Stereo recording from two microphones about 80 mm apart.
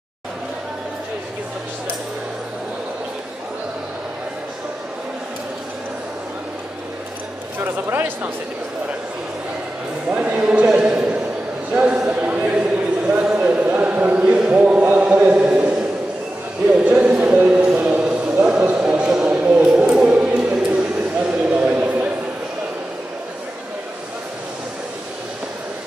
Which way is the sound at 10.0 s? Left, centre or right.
Centre.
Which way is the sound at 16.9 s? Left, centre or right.
Right.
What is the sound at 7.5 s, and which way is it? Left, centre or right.
A man's voice, right.